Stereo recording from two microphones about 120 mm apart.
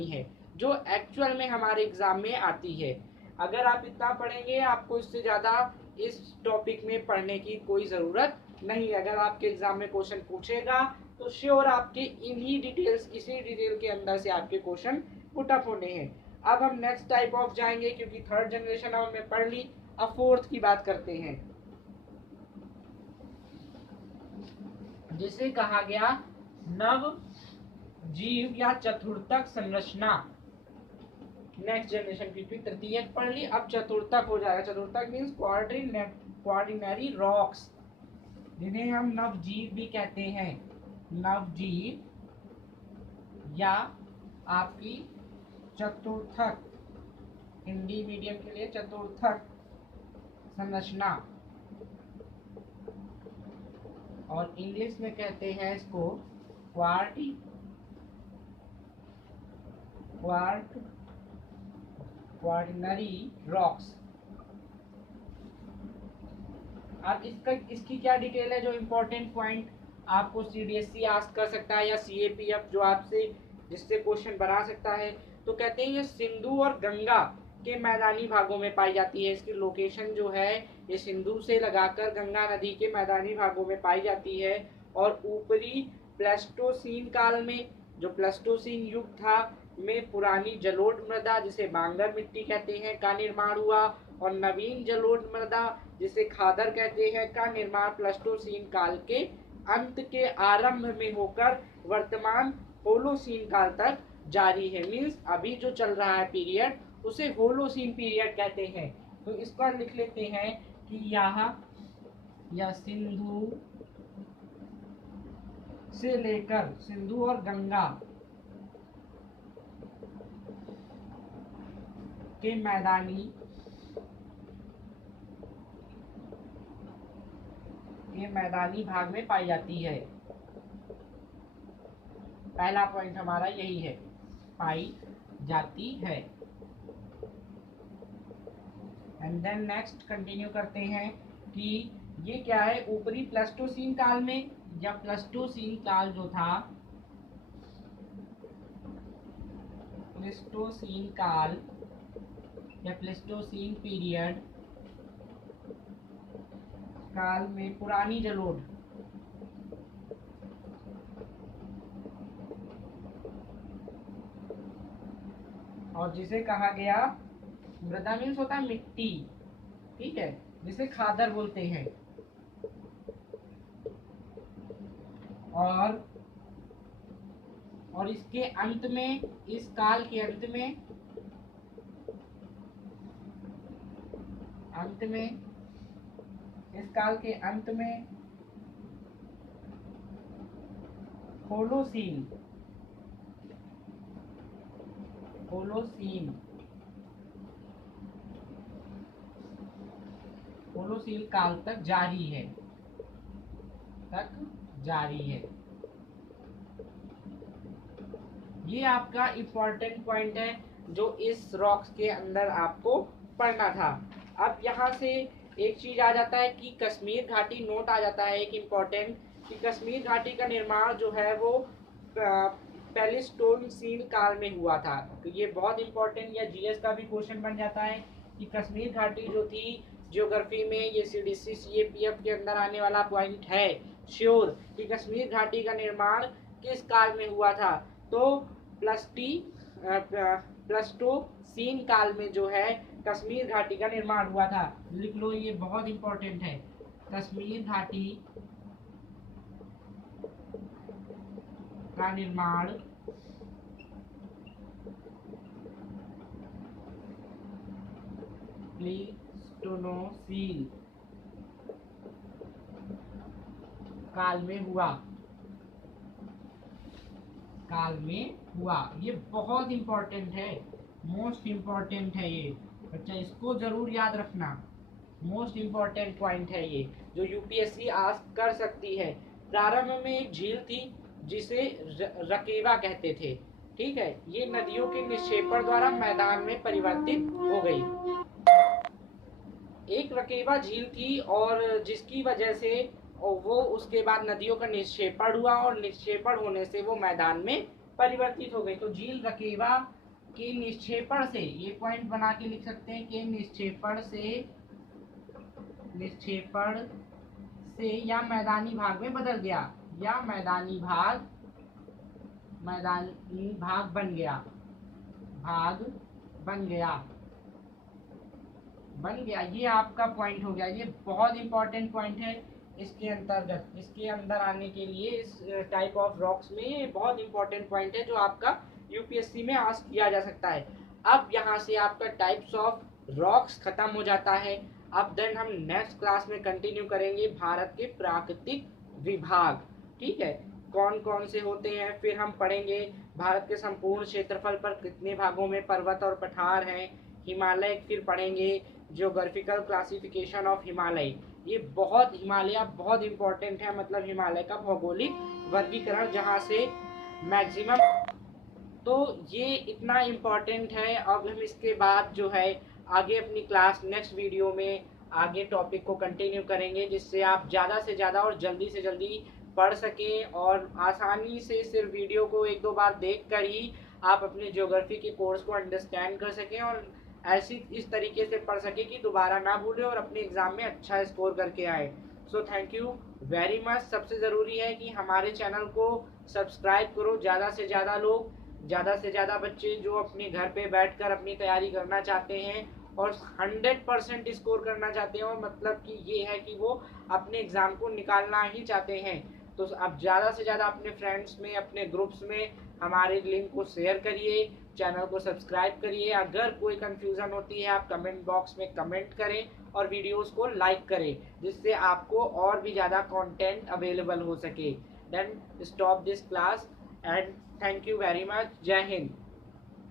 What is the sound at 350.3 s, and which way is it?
A woman's voice, 35° left (ahead or behind).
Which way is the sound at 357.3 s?
35° left (ahead or behind).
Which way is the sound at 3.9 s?
30° left (ahead or behind).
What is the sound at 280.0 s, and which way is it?
A woman's voice, 40° left (ahead or behind).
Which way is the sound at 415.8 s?
30° left (ahead or behind).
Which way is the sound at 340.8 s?
30° left (ahead or behind).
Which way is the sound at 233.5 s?
45° left (ahead or behind).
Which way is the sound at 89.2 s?
45° left (ahead or behind).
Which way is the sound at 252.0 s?
30° left (ahead or behind).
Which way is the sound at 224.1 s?
40° left (ahead or behind).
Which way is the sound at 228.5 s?
45° left (ahead or behind).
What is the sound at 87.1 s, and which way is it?
A woman's voice, 40° left (ahead or behind).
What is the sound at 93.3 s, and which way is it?
A woman's voice, 35° left (ahead or behind).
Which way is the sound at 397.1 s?
30° left (ahead or behind).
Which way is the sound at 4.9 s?
45° left (ahead or behind).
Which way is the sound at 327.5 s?
40° left (ahead or behind).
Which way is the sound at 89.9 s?
30° left (ahead or behind).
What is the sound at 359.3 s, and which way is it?
A woman's voice, 35° left (ahead or behind).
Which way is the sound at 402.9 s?
30° left (ahead or behind).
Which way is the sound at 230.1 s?
40° left (ahead or behind).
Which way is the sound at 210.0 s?
30° left (ahead or behind).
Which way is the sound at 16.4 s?
40° left (ahead or behind).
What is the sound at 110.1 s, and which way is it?
A woman's voice, 30° left (ahead or behind).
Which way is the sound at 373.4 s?
25° left (ahead or behind).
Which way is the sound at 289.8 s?
35° left (ahead or behind).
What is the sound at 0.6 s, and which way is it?
A woman's voice, 40° left (ahead or behind).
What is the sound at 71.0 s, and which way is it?
A woman's voice, 45° left (ahead or behind).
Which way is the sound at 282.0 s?
50° left (ahead or behind).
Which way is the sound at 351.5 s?
45° left (ahead or behind).